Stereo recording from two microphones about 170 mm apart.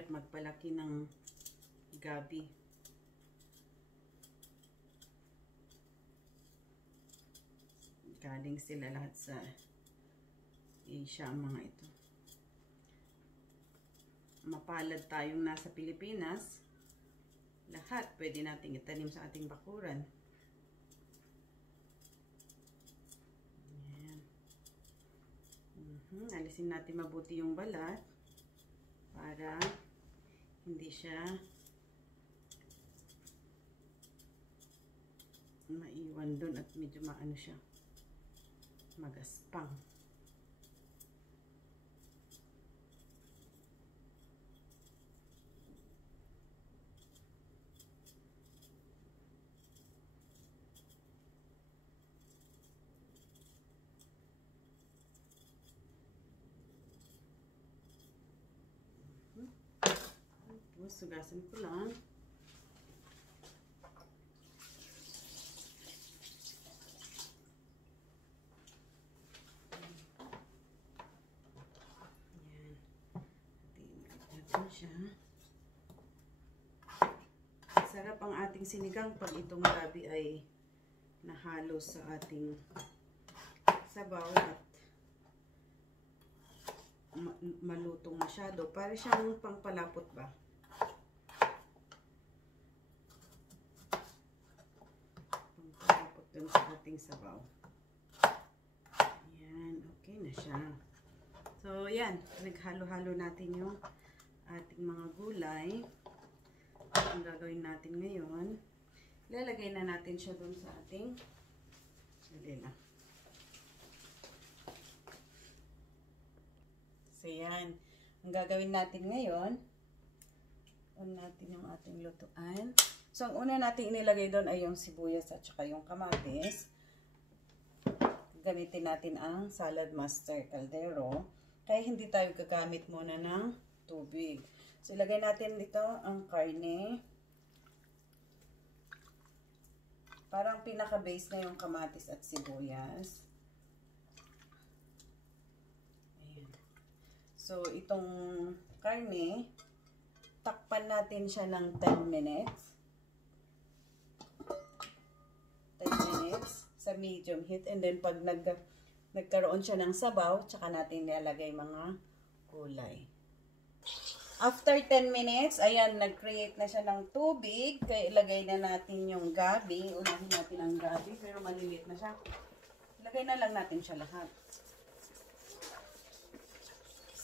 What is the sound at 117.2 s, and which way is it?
A woman's voice, 30° right (ahead or behind).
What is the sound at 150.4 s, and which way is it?
Speech, 30° right (ahead or behind).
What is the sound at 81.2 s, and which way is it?
Speech, 5° right (ahead or behind).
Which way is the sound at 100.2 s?
Centre (ahead or behind).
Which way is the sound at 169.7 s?
5° left (ahead or behind).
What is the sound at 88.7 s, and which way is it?
Speech, centre (ahead or behind).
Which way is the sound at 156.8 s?
30° right (ahead or behind).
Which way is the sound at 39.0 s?
10° right (ahead or behind).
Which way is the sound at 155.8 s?
10° left (ahead or behind).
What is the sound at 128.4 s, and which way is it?
A woman's voice, 25° right (ahead or behind).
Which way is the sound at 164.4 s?
20° right (ahead or behind).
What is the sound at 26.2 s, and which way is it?
Speech, 5° right (ahead or behind).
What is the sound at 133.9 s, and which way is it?
Speech, 30° right (ahead or behind).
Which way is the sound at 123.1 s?
5° right (ahead or behind).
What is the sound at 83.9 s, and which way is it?
Speech, centre (ahead or behind).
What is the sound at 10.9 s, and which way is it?
Speech, 5° right (ahead or behind).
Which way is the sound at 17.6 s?
10° right (ahead or behind).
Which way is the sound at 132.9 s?
40° right (ahead or behind).